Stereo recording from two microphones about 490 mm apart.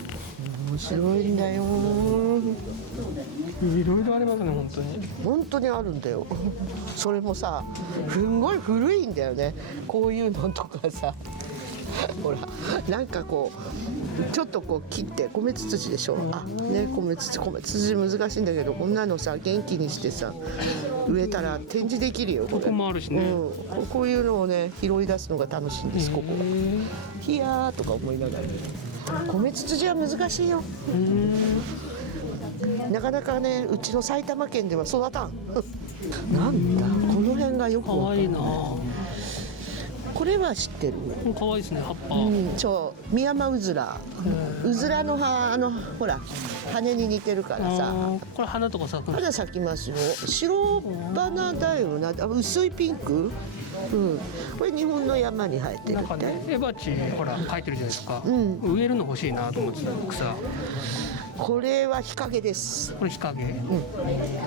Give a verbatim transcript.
面白いんだよ。いろいろありますね、本当に。本当にあるんだよ。それもさ、すんごい古いんだよね。こういうのとかさ、ほら、なんかこうちょっとこう切って米つつじでしょ。あ、ね、米つつじ、米つつじ難しいんだけど、こんなのさ元気にしてさ植えたら展示できるよ。ここもあるしね、うん、こういうのをね拾い出すのが楽しいんです。ここはひやーとか思いながら、米つつじは難しいよ。なかなかね、うちの埼玉県では育たん。なんだこの辺がよくわかんない。かわいいな。これは知ってる。かわいいですね、葉っぱ。うん、そう、ミヤマウズラ。うずらの葉、あのほら羽に似てるからさ。これ花とか咲くの？花咲きますよ。白花だよな。薄いピンク。うん、これ日本の山に生えてる。なんかね、エバチほら生えてるじゃないですか。うん、植えるの欲しいなと思ってた草。これは日陰です。これ日陰。うん。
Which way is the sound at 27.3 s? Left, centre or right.
Right.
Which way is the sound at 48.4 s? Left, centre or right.
Left.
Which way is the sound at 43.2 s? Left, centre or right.
Right.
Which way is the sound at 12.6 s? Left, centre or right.
Right.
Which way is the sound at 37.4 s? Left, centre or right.
Right.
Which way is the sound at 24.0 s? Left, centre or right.
Right.